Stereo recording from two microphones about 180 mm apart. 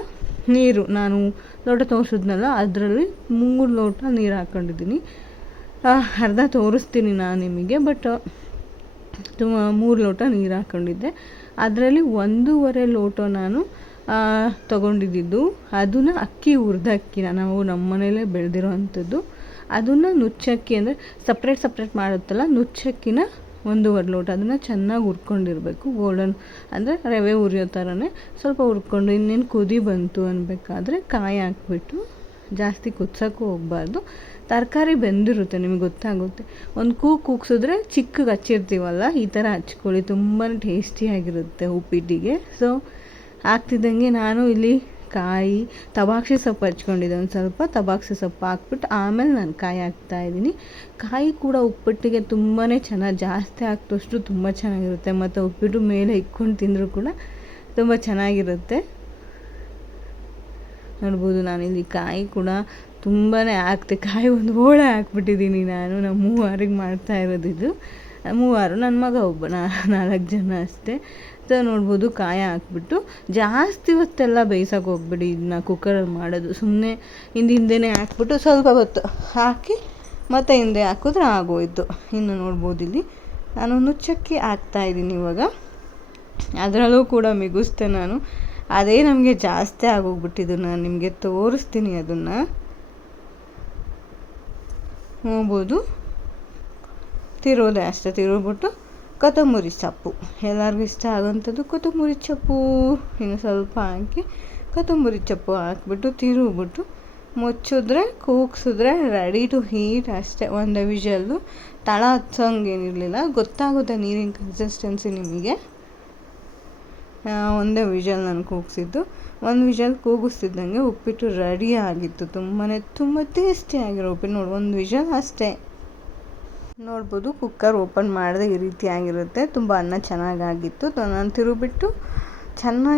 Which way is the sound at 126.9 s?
10° left (ahead or behind).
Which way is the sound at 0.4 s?
10° left (ahead or behind).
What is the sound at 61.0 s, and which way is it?
Speech, 5° left (ahead or behind).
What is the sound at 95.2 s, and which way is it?
Speech, 5° left (ahead or behind).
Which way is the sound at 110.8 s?
5° left (ahead or behind).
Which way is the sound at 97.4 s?
10° left (ahead or behind).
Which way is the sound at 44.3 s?
5° left (ahead or behind).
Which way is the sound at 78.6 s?
20° left (ahead or behind).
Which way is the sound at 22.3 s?
5° left (ahead or behind).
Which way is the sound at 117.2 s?
10° left (ahead or behind).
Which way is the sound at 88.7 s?
5° left (ahead or behind).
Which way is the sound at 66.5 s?
5° left (ahead or behind).